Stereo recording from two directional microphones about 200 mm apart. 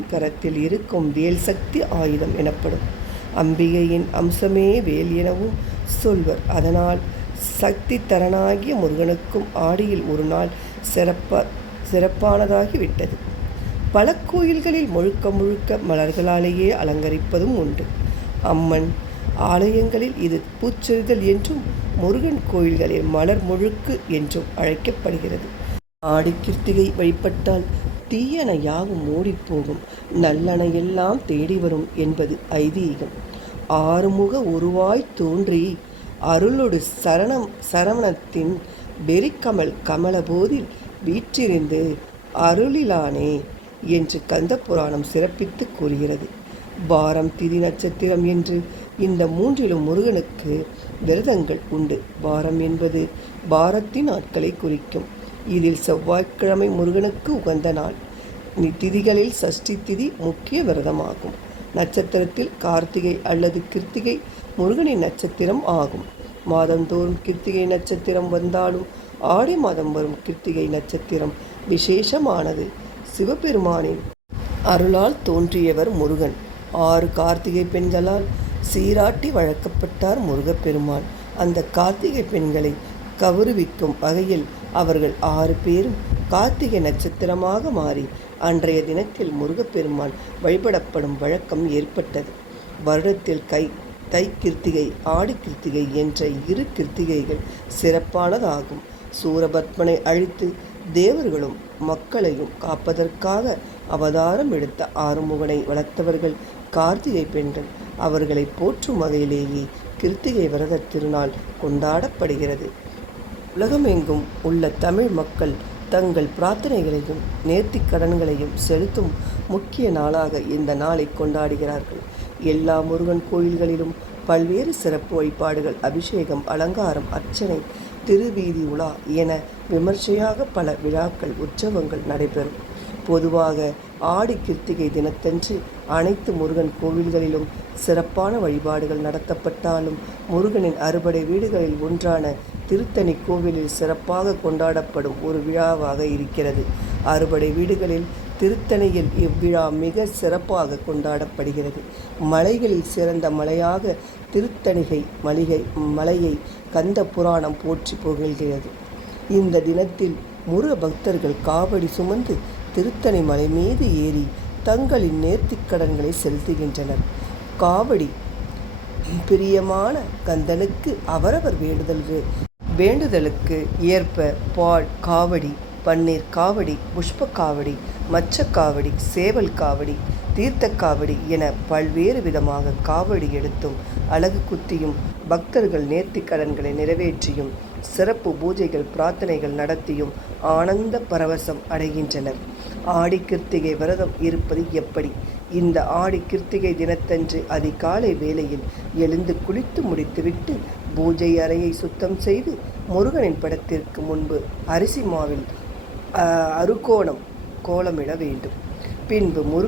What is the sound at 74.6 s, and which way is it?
Speech, 35° right (ahead or behind).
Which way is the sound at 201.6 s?
40° right (ahead or behind).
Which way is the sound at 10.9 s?
35° right (ahead or behind).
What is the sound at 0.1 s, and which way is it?
Speech, 35° right (ahead or behind).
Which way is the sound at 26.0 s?
25° right (ahead or behind).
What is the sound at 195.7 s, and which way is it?
Speech, centre (ahead or behind).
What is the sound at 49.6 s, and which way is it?
Speech, 35° right (ahead or behind).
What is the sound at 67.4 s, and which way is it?
Speech, 35° right (ahead or behind).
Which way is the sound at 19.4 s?
35° right (ahead or behind).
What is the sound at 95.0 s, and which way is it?
Speech, 30° right (ahead or behind).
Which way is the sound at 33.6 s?
35° right (ahead or behind).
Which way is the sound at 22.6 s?
35° right (ahead or behind).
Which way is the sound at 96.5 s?
30° right (ahead or behind).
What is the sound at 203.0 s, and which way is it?
Speech, 5° right (ahead or behind).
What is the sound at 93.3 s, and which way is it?
Speech, 30° right (ahead or behind).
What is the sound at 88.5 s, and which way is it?
Speech, 30° right (ahead or behind).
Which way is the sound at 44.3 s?
35° right (ahead or behind).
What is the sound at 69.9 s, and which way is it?
Speech, 30° right (ahead or behind).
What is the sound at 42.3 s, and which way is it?
Speech, 35° right (ahead or behind).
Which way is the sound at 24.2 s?
35° right (ahead or behind).